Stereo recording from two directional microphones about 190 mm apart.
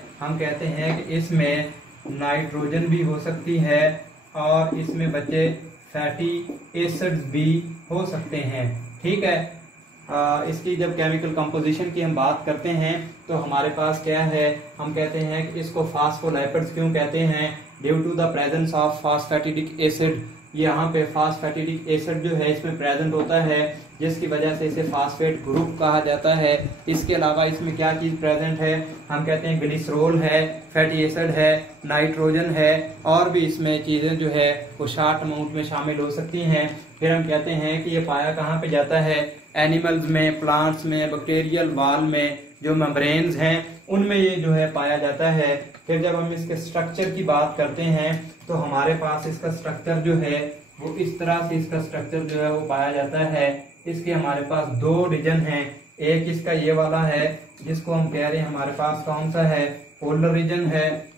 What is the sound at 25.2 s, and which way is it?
Speech, 25° right (ahead or behind).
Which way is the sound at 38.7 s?
Centre (ahead or behind).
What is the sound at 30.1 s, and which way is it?
Speech, 10° right (ahead or behind).